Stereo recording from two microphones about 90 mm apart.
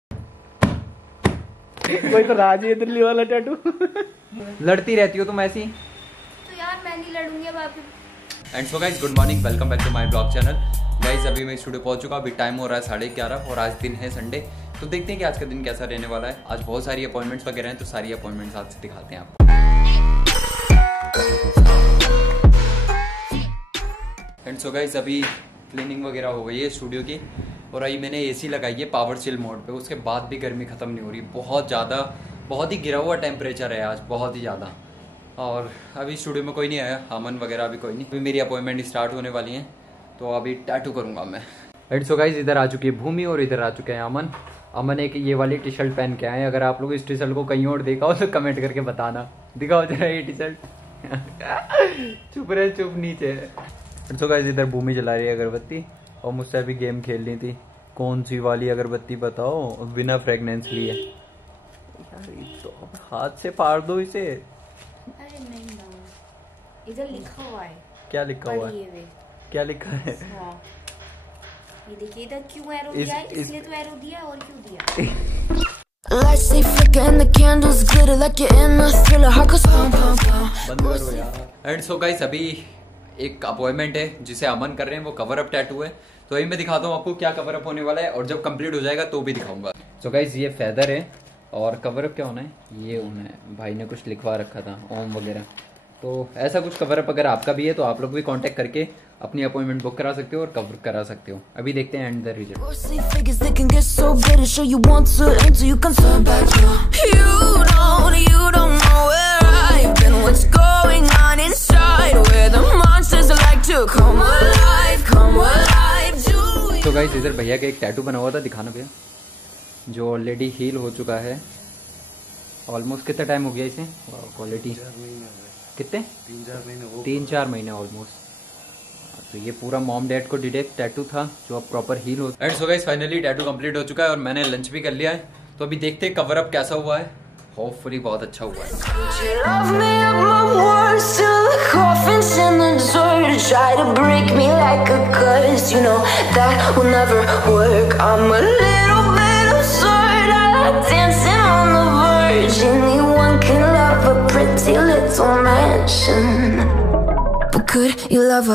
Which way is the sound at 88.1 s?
Centre (ahead or behind).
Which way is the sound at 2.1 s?
20° left (ahead or behind).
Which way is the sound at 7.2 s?
10° right (ahead or behind).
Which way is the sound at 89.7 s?
5° right (ahead or behind).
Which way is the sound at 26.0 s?
Centre (ahead or behind).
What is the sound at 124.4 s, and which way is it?
Speech, 15° left (ahead or behind).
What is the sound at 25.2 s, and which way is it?
Speech, 20° left (ahead or behind).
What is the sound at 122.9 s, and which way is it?
Speech, 20° right (ahead or behind).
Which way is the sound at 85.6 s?
5° right (ahead or behind).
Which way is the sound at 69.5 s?
20° left (ahead or behind).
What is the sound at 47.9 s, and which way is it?
A man's voice, 15° right (ahead or behind).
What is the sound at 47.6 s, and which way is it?
Speech, 5° right (ahead or behind).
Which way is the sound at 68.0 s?
20° left (ahead or behind).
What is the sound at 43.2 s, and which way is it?
A man's voice, 15° right (ahead or behind).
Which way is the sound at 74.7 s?
15° left (ahead or behind).